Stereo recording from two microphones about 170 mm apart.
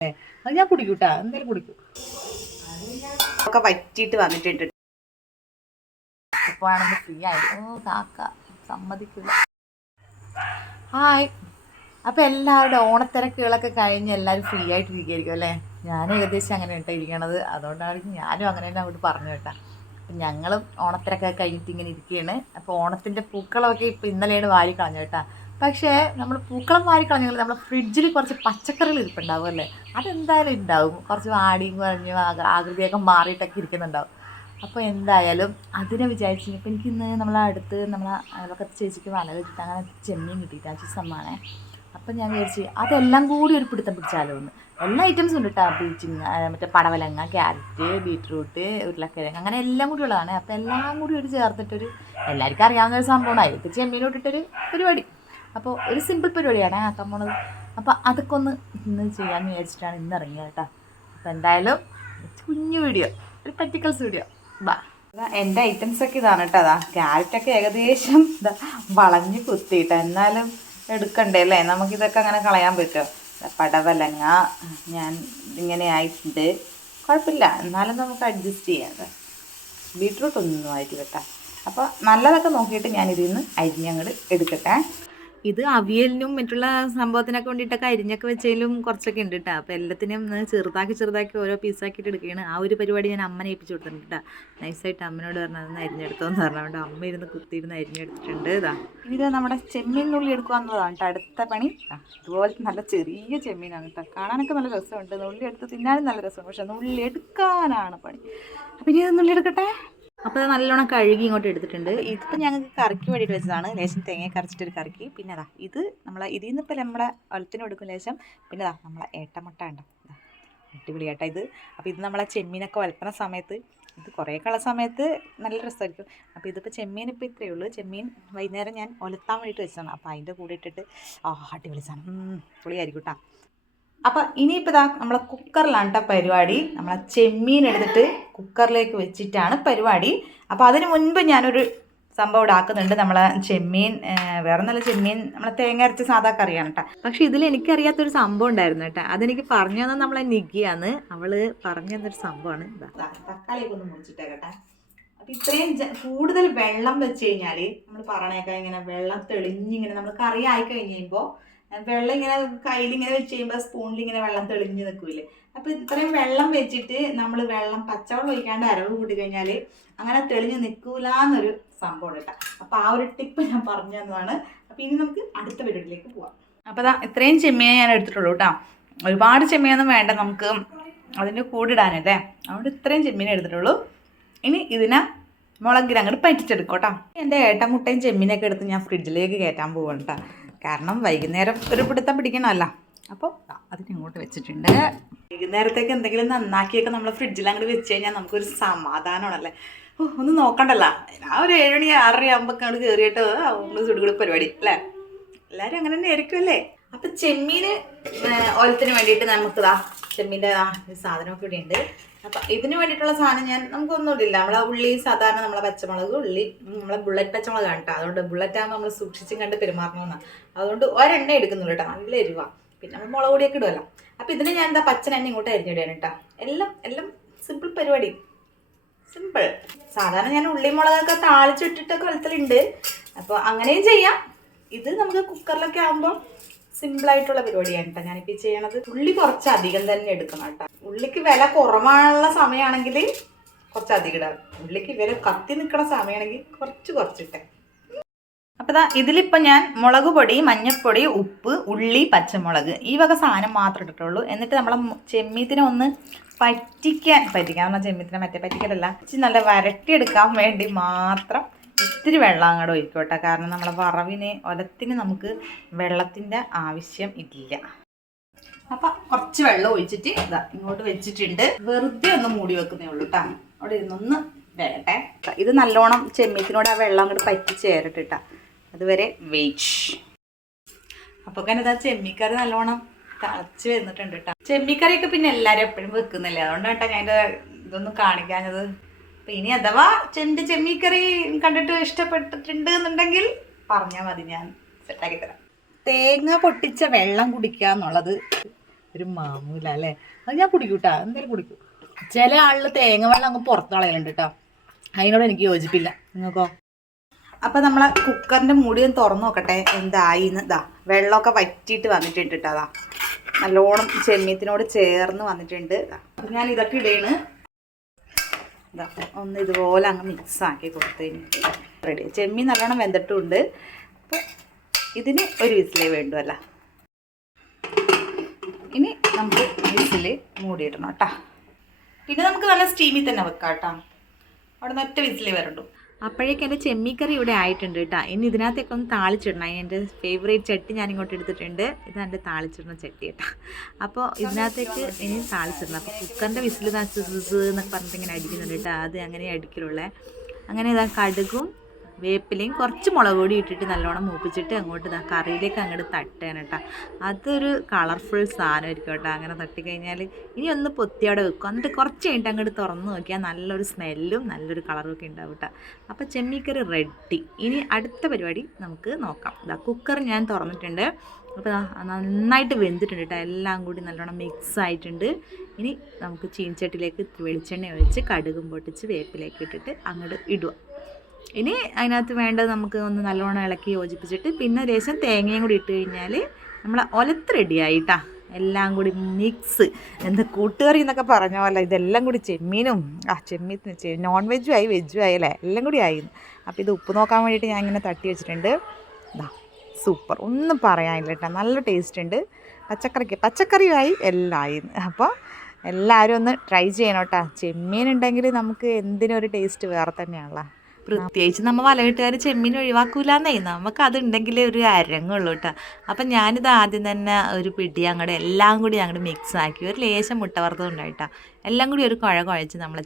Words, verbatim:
അത് ഞാൻ കുടിക്കൂട്ടാ, എന്തായാലും കുടിക്കും. ഒക്കെ വറ്റിയിട്ട് വന്നിട്ടുണ്ട്. ആണെങ്കിൽ ഫ്രീ ആയി. ഓ കാക്ക സമ്മതിക്കില്ല. ഹായ്. അപ്പം എല്ലാവരുടെ ഓണത്തിരക്കുകളൊക്കെ കഴിഞ്ഞ് എല്ലാവരും ഫ്രീ ആയിട്ടിരിക്കുമായിരിക്കും അല്ലേ? ഞാൻ ഏകദേശം അങ്ങനെ കേട്ടോ ഇരിക്കണത്. അതുകൊണ്ടാണ് ഞാനും അങ്ങനെ തന്നെ അങ്ങോട്ട് പറഞ്ഞു കേട്ടാ. അപ്പം ഞങ്ങളും ഓണത്തിരക്കൊക്കെ കഴിഞ്ഞിട്ട് ഇങ്ങനെ ഇരിക്കുകയാണ്. അപ്പോൾ ഓണത്തിൻ്റെ പൂക്കളമൊക്കെ ഇപ്പോൾ ഇന്നലെയാണ് വാരി കളഞ്ഞു കേട്ടാ. പക്ഷേ നമ്മൾ പൂക്കളം വാരി കളഞ്ഞെങ്കിൽ നമ്മൾ ഫ്രിഡ്ജിൽ കുറച്ച് പച്ചക്കറികൾ ഇരിപ്പുണ്ടാവും അല്ലേ? അതെന്തായാലും ഉണ്ടാവും. കുറച്ച് വാടിയും കുറഞ്ഞു ആകൃതിയൊക്കെ മാറിയിട്ടൊക്കെ ഇരിക്കുന്നുണ്ടാവും. അപ്പോൾ എന്തായാലും അതിനെ വിചാരിച്ചു. ഇപ്പോൾ എനിക്കിന്ന് നമ്മളെ അടുത്ത് നമ്മളെ അയൽവക്കത്തെ ചേച്ചിക്ക് വല വെച്ചിട്ട് അങ്ങനെ ചെമ്മീൻ കിട്ടിയിട്ട് ആ സമ്മാനേ. അപ്പം ഞാൻ വിചാരിച്ചു അതെല്ലാം കൂടി ഒരു പിടുത്തം പിടിച്ചാലോ എന്ന്. എല്ലാ ഐറ്റംസും ഉണ്ട് കേട്ടോ. ബീച്ചിങ്, മറ്റേ പടവലങ്ങ, ക്യാരറ്റ്, ബീറ്റ്റൂട്ട്, ഉരുളക്കിഴങ്ങ്, അങ്ങനെ എല്ലാം കൂടി ഉള്ളതാണ്. അപ്പോൾ എല്ലാം കൂടി ഒരു ചേർത്തിട്ടൊരു എല്ലാവർക്കും അറിയാവുന്ന ഒരു സംഭവമാണ്. അതിലേക്ക് ചെമ്മീൻ ഇട്ടിട്ടൊരു പരിപാടി. അപ്പോൾ ഒരു സിമ്പിൾ പരിപാടിയാണ് ആക്കാൻ പോണത്. അപ്പോൾ അതൊക്കെ ഒന്ന് ഇന്ന് ചെയ്യാമെന്ന് വിചാരിച്ചിട്ടാണ് ഇന്ന് ഇറങ്ങിയത് കേട്ടോ. അപ്പോൾ എന്തായാലും കുഞ്ഞു വീഡിയോ, ഒരു പ്രാക്ടിക്കൽസ് വീഡിയോ. ബാ, എൻ്റെ ഐറ്റംസൊക്കെ ഇതാണ് കേട്ടോ. അതാ ക്യാരറ്റൊക്കെ ഏകദേശം ഇതാ വളഞ്ഞ് കുത്തിയിട്ട്, എന്നാലും എടുക്കണ്ടേ അല്ലേ? നമുക്കിതൊക്കെ അങ്ങനെ കളയാൻ പറ്റുമോ? പടവലങ്ങ ഞാൻ ഇങ്ങനെ ആയിട്ടുണ്ട്, കുഴപ്പമില്ല, എന്നാലും നമുക്ക് അഡ്ജസ്റ്റ് ചെയ്യാം. ബീട്രൂട്ട് ഒന്നും ആയിട്ടില്ല കേട്ടോ. അപ്പോൾ നല്ലതൊക്കെ നോക്കിയിട്ട് ഞാനിതിൽ നിന്ന് അരിഞ്ഞങ്ങോട്ട് എടുക്കട്ടെ. ഇത് അവിയലിനും മറ്റുള്ള സംഭവത്തിനൊക്കെ വേണ്ടിയിട്ടൊക്കെ അരിഞ്ഞൊക്കെ വെച്ചതിലും കുറച്ചൊക്കെ ഉണ്ട് കേട്ടോ. അപ്പോൾ എല്ലാത്തിനും ചെറുതാക്കി ചെറുതാക്കി ഓരോ പീസാക്കിയിട്ട് എടുക്കുകയാണ്. ആ ഒരു പരിപാടി ഞാൻ അമ്മനെ ഏൽപ്പിച്ച് കൊടുത്തിട്ടുണ്ട് കേട്ടോ. നൈസായിട്ട് അമ്മനോട് പറഞ്ഞാൽ അതൊന്ന് അരിഞ്ഞെടുത്തോന്ന് പറഞ്ഞുകൊണ്ട് അമ്മ ഇരുന്ന് കുത്തിയിരുന്ന് അരിഞ്ഞെടുത്തിട്ടുണ്ട്. ഇതാ ഇത് നമ്മുടെ ചെമ്മീനുള്ളി എടുക്കുക എന്നതാണ് കേട്ടോ അടുത്ത പണി. അതുപോലെ നല്ല ചെറിയ ചെമ്മീനാണ് കേട്ടോ. കാണാനൊക്കെ നല്ല രസമുണ്ട്, നുള്ളി എടുത്ത് തിന്നാനും നല്ല രസമാണ്. പക്ഷെ നുള്ളി എടുക്കാനാണ് പണി. അപ്പം ഇനി നുള്ളി എടുക്കട്ടെ. അപ്പോൾ അത് നല്ലോണം കഴുകി ഇങ്ങോട്ട് എടുത്തിട്ടുണ്ട്. ഇതിപ്പോൾ ഞങ്ങൾക്ക് കറിക്ക് വേണ്ടിയിട്ട് വെച്ചതാണ്. ലേശം തേങ്ങ കരച്ചിട്ടൊരു കറിക്ക്. പിന്നെ അതാ ഇത് നമ്മളെ ഇതിൽ നിന്ന് ഇപ്പോൾ നമ്മളെ ഒലത്തിനും എടുക്കും ലേശം. പിന്നെ അതാ നമ്മളെ ഏട്ടമുട്ട ഉണ്ടോ, അടിപൊളി കേട്ടോ ഇത്. അപ്പോൾ ഇത് നമ്മളെ ചെമ്മീനൊക്കെ വലക്കണ സമയത്ത്, ഇത് കുറേ കള സമയത്ത് നല്ല രസമായിരിക്കും. അപ്പോൾ ഇതിപ്പോൾ ചെമ്മീൻ ഇപ്പോൾ ഇത്രയേ ഉള്ളൂ. ചെമ്മീൻ വൈകുന്നേരം ഞാൻ ഒലത്താൻ വേണ്ടിയിട്ട് വെച്ചതാണ്. അപ്പോൾ അതിൻ്റെ കൂടെ ഇട്ടിട്ട് ആ അടിപൊളി സാധനം പൊളിയായിരിക്കും കേട്ടോ. അപ്പോൾ ഇനിയിപ്പോൾ ഇതാ നമ്മളെ കുക്കറിലാണ് കേട്ടോ പരിപാടി. നമ്മളെ ചെമ്മീൻ എടുത്തിട്ട് കുക്കറിലേക്ക് വെച്ചിട്ടാണ് പരിപാടി. അപ്പോൾ അതിന് മുൻപ് ഞാനൊരു സംഭവം ഇവിടെ ആക്കുന്നുണ്ട്. നമ്മളെ ചെമ്മീൻ വേറെ നല്ല ചെമ്മീൻ നമ്മളെ തേങ്ങ അരച്ച സാധാ കറിയാണ് കേട്ടോ. പക്ഷേ ഇതിൽ എനിക്കറിയാത്തൊരു സംഭവം ഉണ്ടായിരുന്നു കേട്ടോ. അതെനിക്ക് പറഞ്ഞു തന്നാൽ നമ്മളെ നിഗിയാണ്. അവൾ പറഞ്ഞു തന്നൊരു സംഭവമാണ്. തക്കാളിയൊക്കെ ഒന്ന് മുറിച്ചിട്ടേ കേട്ടോ. അപ്പോൾ ഇത്രയും കൂടുതൽ വെള്ളം വെച്ച് കഴിഞ്ഞാൽ നമ്മൾ പറയണേക്കാൾ ഇങ്ങനെ വെള്ളം തെളിഞ്ഞിങ്ങനെ നമ്മൾ കറി ആയി കഴിഞ്ഞ് കഴിയുമ്പോൾ വെള്ളം ഇങ്ങനെ കയ്യിലിങ്ങനെ വെച്ച് കഴിയുമ്പോൾ സ്പൂണിൽ ഇങ്ങനെ വെള്ളം തെളിഞ്ഞ് നിൽക്കൂലേ. അപ്പോൾ ഇത്രയും വെള്ളം വെച്ചിട്ട് നമ്മൾ വെള്ളം പച്ചവെള്ളം ഒഴിക്കാണ്ട് അരവ് കൂട്ടി കഴിഞ്ഞാൽ അങ്ങനെ തെളിഞ്ഞ് നിൽക്കൂല എന്നൊരു സംഭവം കേട്ടോ. അപ്പോൾ ആ ഒരു ടിപ്പ് ഞാൻ പറഞ്ഞു തന്നതാണ്. അപ്പോൾ ഇനി നമുക്ക് അടുത്ത പരിപാടിയിലേക്ക് പോവാം. അപ്പോൾ അതാ ഇത്രയും ചെമ്മീനെ ഞാൻ എടുത്തിട്ടുള്ളൂ കേട്ടോ. ഒരുപാട് ചെമ്മീനൊന്നും വേണ്ട നമുക്ക് അതിൻ്റെ കൂടെ ഇടാനല്ലേ. അതുകൊണ്ട് ഇത്രയും ചെമ്മീനെ എടുത്തിട്ടുള്ളൂ. ഇനി ഇതിനെ മുളകിൽ അങ്ങോട്ട് പറ്റിച്ചെടുക്കും കേട്ടോ. എൻ്റെ ഏട്ടമുട്ടയും ചെമ്മീനൊക്കെ എടുത്ത് ഞാൻ ഫ്രിഡ്ജിലേക്ക് കയറ്റാൻ പോവാണ് കേട്ടോ. കാരണം വൈകുന്നേരം ഒരു പിടുത്തം പിടിക്കണമല്ല. അപ്പോൾ അതിനിങ്ങോട്ട് വെച്ചിട്ടുണ്ട്. വൈകുന്നേരത്തേക്ക് എന്തെങ്കിലും നന്നാക്കിയൊക്കെ നമ്മൾ ഫ്രിഡ്ജിൽ അങ്ങോട്ട് വെച്ച് കഴിഞ്ഞാൽ നമുക്കൊരു സമാധാനമാണല്ലേ. ഓ ഒന്നും നോക്കണ്ടല്ലോ. ആ ഒരു ഏഴ് മണി ആറര ആകുമ്പോൾ അങ്ങോട്ട് കയറിയിട്ട് നമ്മൾ സുടുകുടി പരിപാടി അല്ലേ. എല്ലാവരും അങ്ങനെ തന്നെ ആയിരിക്കുമല്ലേ. അപ്പം ചെമ്മീൻ ഓലത്തിന് വേണ്ടിയിട്ട് നമുക്കിതാ ചെമ്മീൻ്റെ ആ സാധനമൊക്കെ ഇവിടെ ഉണ്ട്. അപ്പം ഇതിന് വേണ്ടിയിട്ടുള്ള സാധനം ഞാൻ നമുക്കൊന്നുമില്ല. നമ്മളെ ഉള്ളി സാധാരണ നമ്മളെ പച്ചമുളക് ഉള്ളി നമ്മളെ ബുള്ളറ്റ് പച്ചമുളക് കാണട്ടോ. അതുകൊണ്ട് ബുള്ളറ്റ് ആകുമ്പോൾ നമ്മൾ സൂക്ഷിച്ചും കണ്ട് പെരുമാറണമെന്നാണ്. അതുകൊണ്ട് ഒരെണ്ണ എടുക്കുന്നുള്ളൂ കേട്ടോ. നല്ല എരിവാണ്. പിന്നെ നമ്മൾ മുളക് പൊടിയൊക്കെ ഇടുമല്ലോ. അപ്പം ഇതിന് ഞാൻ എന്താ പച്ചനെണ്ണ ഇങ്ങോട്ട് അരിഞ്ഞിടുകയാണ് കേട്ടോ. എല്ലാം എല്ലാം സിമ്പിൾ പരിപാടി. സിമ്പിൾ. സാധാരണ ഞാൻ ഉള്ളി മുളകൊക്കെ താളിച്ചിട്ടിട്ട് കൊലത്തിലുണ്ട്, അപ്പോൾ അങ്ങനെയും ചെയ്യാം. ഇത് നമുക്ക് കുക്കറിലൊക്കെ ആകുമ്പോൾ സിമ്പിളായിട്ടുള്ള പരിപാടിയാണ് കേട്ടോ ഞാനിപ്പോൾ ചെയ്യണത്. ഉള്ളി കുറച്ചധികം തന്നെ എടുക്കണം കേട്ടോ. ഉള്ളിക്ക് വില കുറവാനുള്ള സമയമാണെങ്കിൽ കുറച്ചധികം ഇടാം, ഉള്ളിക്ക് വില കത്തി നിൽക്കുന്ന സമയമാണെങ്കിൽ കുറച്ച് കുറച്ചിട്ടെ. അപ്പോൾ ഇതാ ഇതിലിപ്പോൾ ഞാൻ മുളക് പൊടി, മഞ്ഞൾപ്പൊടി, ഉപ്പ്, ഉള്ളി, പച്ചമുളക് ഈ വക സാധനം മാത്രം ഇട്ടിട്ടുള്ളൂ. എന്നിട്ട് നമ്മളെ ചെമ്മീത്തിനെ ഒന്ന് പറ്റിക്കാൻ പറ്റിക്കാൻ പറഞ്ഞാൽ ചെമ്മീത്തിനെ മറ്റേ പറ്റിക്കലല്ല, ഇച്ചിരി നല്ല വരട്ടിയെടുക്കാൻ വേണ്ടി മാത്രം ഇത്തിരി വെള്ളം അങ്ങോട്ട് ഒഴിക്കോട്ടെ. കാരണം നമ്മളെ വറവിന് ഒലത്തിന് നമുക്ക് വെള്ളത്തിൻ്റെ ആവശ്യം ഇല്ല. അപ്പം കുറച്ച് വെള്ളം ഒഴിച്ചിട്ട് ഇതാ ഇങ്ങോട്ട് വെച്ചിട്ടുണ്ട്. വെറുതെ ഒന്ന് മൂടി വെക്കുന്നേ ഉള്ളൂ കേട്ടോ. അവിടെ ഇരുന്നൊന്ന് വേകട്ടെ. ഇത് നല്ലോണം ചെമ്മീത്തിനോട് ആ വെള്ളം അങ്ങോട്ട് പറ്റി ചേരട്ടിട്ടാ അതുവരെ വെയിറ്റ്. അപ്പോൾ തന്നെ ഇതാ ചെമ്മിക്കറി നല്ലോണം തിളച്ച് വരുന്നിട്ടുണ്ട് കേട്ടോ. ചെമ്മിക്കറിയൊക്കെ പിന്നെ എല്ലാവരും എപ്പോഴും വെക്കുന്നില്ലേ, അതുകൊണ്ടാണ് കേട്ടോ ഞാൻ ഇതൊന്നും കാണിക്കാഞ്ഞത്. അപ്പം ഇനി അഥവാ എൻ്റെ ചെമ്മിക്കറി കണ്ടിട്ട് ഇഷ്ടപ്പെട്ടിട്ടുണ്ട് എന്നുണ്ടെങ്കിൽ പറഞ്ഞാൽ മതി, ഞാൻ സെറ്റാക്കി തരാം. തേങ്ങ പൊട്ടിച്ച വെള്ളം കുടിക്കുക എന്നുള്ളത് ഒരു മാമൂല അല്ലേ, അത് ഞാൻ കുടിക്കൂട്ടാ, എന്തായാലും കുടിക്കും. ചില ആളിൽ തേങ്ങ വെള്ളം അങ്ങ് പുറത്ത് കളയലുണ്ട് കേട്ടോ, അതിനോട് എനിക്ക് യോജിപ്പില്ല. നിങ്ങൾക്കോ? അപ്പം നമ്മളെ കുക്കറിൻ്റെ മൂടി ഒന്ന് തുറന്നു നോക്കട്ടെ എന്തായിന്ന്. ഇതാ വെള്ളമൊക്കെ വറ്റിയിട്ട് വന്നിട്ടുണ്ട് കേട്ടോ. അതാ നല്ലോണം ചെമ്മീത്തിനോട് ചേർന്ന് വന്നിട്ടുണ്ട്. ഞാൻ ഇതൊക്കെ ഇടേണ്. ഇതാ ഒന്ന് ഇതുപോലെ അങ്ങ് മിക്സ് ആക്കി കൊടുത്ത് കഴിഞ്ഞിട്ട് റെഡി. ചെമ്മീൻ നല്ലോണം വെന്തിട്ടുമുണ്ട്. അപ്പോൾ ഇതിന് ഒരു വിസിലേ വേണ്ടുമല്ല. ഇനി നമുക്ക് വിസിൽ മൂടിയിടണം കേട്ടോ. പിന്നെ നമുക്ക് നല്ല സ്റ്റീമിൽ തന്നെ വെക്കാം കേട്ടോ. അവിടെ നിന്ന് ഒറ്റ വിസിലേ വരണ്ടു. അപ്പോഴേക്കും എൻ്റെ ചെമ്മീക്കറി ഇവിടെ ആയിട്ടുണ്ട് കേട്ടോ. ഇനി ഇതിനകത്തേക്ക് ഒന്ന് താളിച്ചിടണം. എൻ്റെ ഫേവറേറ്റ് ചട്ടി ഞാൻ ഇങ്ങോട്ട് എടുത്തിട്ടുണ്ട്. ഇതാണ് എൻ്റെ താളിച്ചിടുന്ന ചട്ടി കേട്ടോ. അപ്പോൾ ഇതിനകത്തേക്ക് ഇനി താളിച്ചിടണം. അപ്പോൾ കുക്കറിൻ്റെ വിസിൽ എന്നൊക്കെ പറഞ്ഞിട്ട് ഇങ്ങനെ അടിക്കുന്നുണ്ട് കേട്ടോ. അത് അങ്ങനെ അടിക്കലുള്ളേ. അങ്ങനെ ഇതാ കടുകും വേപ്പിലയും കുറച്ച് മുളക് പൊടി ഇട്ടിട്ട് നല്ലോണം മൂപ്പിച്ചിട്ട് അങ്ങോട്ട് ഇതാ കറിയിലേക്ക് അങ്ങോട്ട് തട്ടാൻ കേട്ടോ. അതൊരു കളർഫുൾ സാധനമായിരിക്കും കേട്ടോ. അങ്ങനെ തട്ടിക്കഴിഞ്ഞാൽ ഇനി ഒന്ന് പൊത്തിയോടെ വെക്കും. എന്നിട്ട് കുറച്ച് കഴിഞ്ഞിട്ട് അങ്ങോട്ട് തുറന്ന് നോക്കിയാൽ നല്ലൊരു സ്മെല്ലും നല്ലൊരു കളറും ഒക്കെ ഉണ്ടാവും കേട്ടോ. അപ്പോൾ ചെമ്മീക്കറി റെഡി. ഇനി അടുത്ത പരിപാടി നമുക്ക് നോക്കാം. ഇതാ കുക്കർ ഞാൻ തുറന്നിട്ടുണ്ട്. അപ്പോൾ നന്നായിട്ട് വെന്തിട്ടുണ്ട് കേട്ടോ. എല്ലാം കൂടി നല്ലോണം മിക്സ് ആയിട്ടുണ്ട്. ഇനി നമുക്ക് ചീനച്ചട്ടിയിലേക്ക് വെളിച്ചെണ്ണ ഒഴിച്ച് കടുകും പൊട്ടിച്ച് വേപ്പിലേക്ക് ഇട്ടിട്ട് അങ്ങോട്ട് ഇടുക. ഇനി അതിനകത്ത് വേണ്ടത് നമുക്ക് ഒന്ന് നല്ലോണം ഇളക്കി യോജിപ്പിച്ചിട്ട് പിന്നെ ലേശം തേങ്ങയും കൂടി ഇട്ട് കഴിഞ്ഞാൽ നമ്മളെ ഒലത്ത് റെഡിയായിട്ടാ. എല്ലാം കൂടി മിക്സ് എന്താ കൂട്ടുകറി എന്നൊക്കെ പറഞ്ഞ പോലെ ഇതെല്ലാം കൂടി ചെമ്മീനും ആ ചെമ്മീൻ നോൺ വെജും ആയി വെജും ആയി അല്ലേ, എല്ലാം കൂടി ആയി. അപ്പോൾ ഇത് ഉപ്പ് നോക്കാൻ വേണ്ടിയിട്ട് ഞാൻ ഇങ്ങനെ തട്ടി വെച്ചിട്ടുണ്ട്. ഇതാ സൂപ്പർ, ഒന്നും പറയാനില്ല കേട്ടോ, നല്ല ടേസ്റ്റ് ഉണ്ട്. പച്ചക്കറിക്ക് പച്ചക്കറിയായി എല്ലാം ആയി. അപ്പോൾ എല്ലാവരും ഒന്ന് ട്രൈ ചെയ്യണം കേട്ടോ. ചെമ്മീൻ ഉണ്ടെങ്കിൽ നമുക്ക് എന്തിനൊരു ടേസ്റ്റ് വേറെ തന്നെയാണല്ലോ. പ്രത്യേകിച്ച് നമ്മൾ വലകിട്ടുകാർ ചെമ്മീൻ ഒഴിവാക്കൂലെന്നേ, നമുക്ക് അതുണ്ടെങ്കിലേ ഒരു അരങ്ങുള്ളൂ കേട്ടോ. അപ്പം ഞാനിത് ആദ്യം തന്നെ ഒരു പിടി അങ്ങോട്ട് എല്ലാം കൂടി അങ്ങോട്ട് മിക്സ് ആക്കി ഒരു ലേശം മുട്ട വറുത്തത് ഉണ്ടായിട്ടാ. എല്ലാം കൂടി ഒരു കുഴ കുഴച്ച് നമ്മൾ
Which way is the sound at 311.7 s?
10° right (ahead or behind).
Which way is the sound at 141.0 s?
Centre (ahead or behind).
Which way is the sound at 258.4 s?
10° right (ahead or behind).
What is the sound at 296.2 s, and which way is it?
A woman's voice, 15° left (ahead or behind).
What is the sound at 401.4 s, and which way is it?
A woman's voice, 20° left (ahead or behind).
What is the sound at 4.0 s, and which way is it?
Speech, 10° right (ahead or behind).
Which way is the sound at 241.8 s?
15° left (ahead or behind).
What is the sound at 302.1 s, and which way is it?
A woman's voice, 20° left (ahead or behind).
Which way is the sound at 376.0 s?
Centre (ahead or behind).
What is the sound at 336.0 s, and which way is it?
A woman's voice, 5° right (ahead or behind).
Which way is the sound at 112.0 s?
Centre (ahead or behind).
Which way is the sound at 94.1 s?
5° right (ahead or behind).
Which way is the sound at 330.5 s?
5° left (ahead or behind).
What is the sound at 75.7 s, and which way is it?
Speech, 5° right (ahead or behind).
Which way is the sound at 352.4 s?
Centre (ahead or behind).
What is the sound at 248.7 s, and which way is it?
Speech, 5° right (ahead or behind).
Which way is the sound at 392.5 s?
15° left (ahead or behind).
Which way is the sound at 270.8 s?
10° left (ahead or behind).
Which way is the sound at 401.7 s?
5° left (ahead or behind).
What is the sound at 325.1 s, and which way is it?
Speech, 5° right (ahead or behind).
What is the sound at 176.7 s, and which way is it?
Speech, centre (ahead or behind).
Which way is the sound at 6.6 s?
15° left (ahead or behind).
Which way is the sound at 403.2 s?
20° left (ahead or behind).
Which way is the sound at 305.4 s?
20° left (ahead or behind).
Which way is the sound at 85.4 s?
5° right (ahead or behind).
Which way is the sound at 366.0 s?
Centre (ahead or behind).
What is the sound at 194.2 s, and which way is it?
A woman's voice, 10° left (ahead or behind).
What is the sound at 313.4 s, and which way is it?
Speech, 5° right (ahead or behind).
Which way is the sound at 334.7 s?
10° left (ahead or behind).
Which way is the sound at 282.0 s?
10° left (ahead or behind).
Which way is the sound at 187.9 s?
Centre (ahead or behind).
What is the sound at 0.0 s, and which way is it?
A woman's voice, 15° left (ahead or behind).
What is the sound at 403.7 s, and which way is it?
A woman's voice, centre (ahead or behind).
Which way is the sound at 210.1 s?
15° left (ahead or behind).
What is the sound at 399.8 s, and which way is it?
Speech, 5° left (ahead or behind).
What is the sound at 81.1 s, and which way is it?
Speech, centre (ahead or behind).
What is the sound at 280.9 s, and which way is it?
Speech, 5° left (ahead or behind).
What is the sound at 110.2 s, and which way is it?
Speech, 10° right (ahead or behind).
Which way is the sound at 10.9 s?
20° left (ahead or behind).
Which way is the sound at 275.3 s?
15° right (ahead or behind).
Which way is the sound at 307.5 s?
10° right (ahead or behind).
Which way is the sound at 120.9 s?
Centre (ahead or behind).